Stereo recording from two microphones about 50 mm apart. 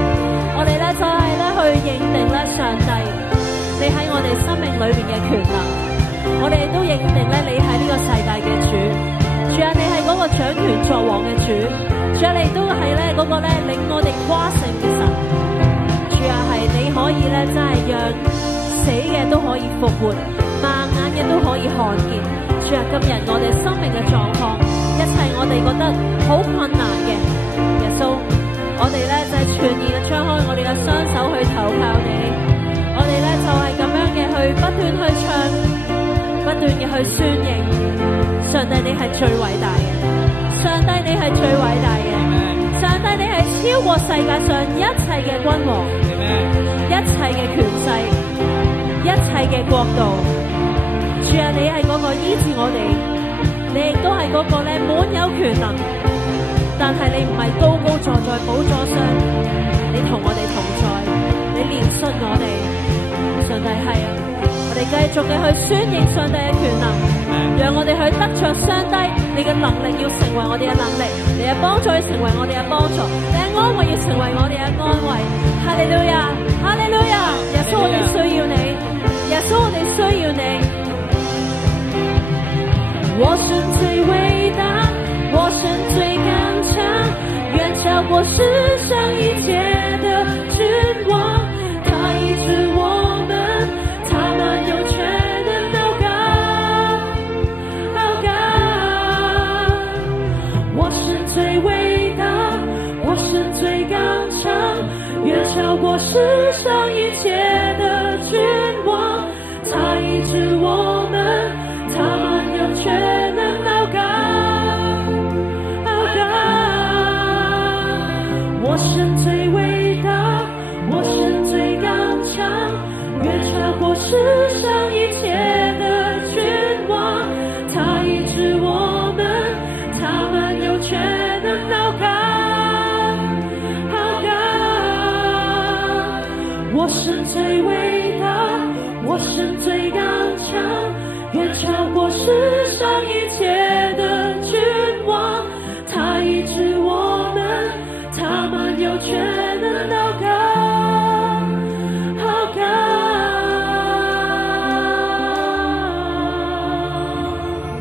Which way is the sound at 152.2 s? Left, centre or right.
Right.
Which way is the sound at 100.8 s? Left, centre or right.
Right.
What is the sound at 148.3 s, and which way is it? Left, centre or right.
A capella, right.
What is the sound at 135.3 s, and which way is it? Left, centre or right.
Music, right.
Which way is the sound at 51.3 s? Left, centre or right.
Right.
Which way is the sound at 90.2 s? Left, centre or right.
Right.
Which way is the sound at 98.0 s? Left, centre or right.
Right.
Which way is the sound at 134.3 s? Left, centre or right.
Right.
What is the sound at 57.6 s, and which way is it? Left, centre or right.
Speech, right.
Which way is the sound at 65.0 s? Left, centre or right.
Right.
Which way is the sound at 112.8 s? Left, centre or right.
Right.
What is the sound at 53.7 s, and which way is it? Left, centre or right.
Speech, right.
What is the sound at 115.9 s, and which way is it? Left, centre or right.
Music, right.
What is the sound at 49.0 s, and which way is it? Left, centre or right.
Music, right.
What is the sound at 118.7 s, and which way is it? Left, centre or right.
Music, right.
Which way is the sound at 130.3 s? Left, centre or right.
Right.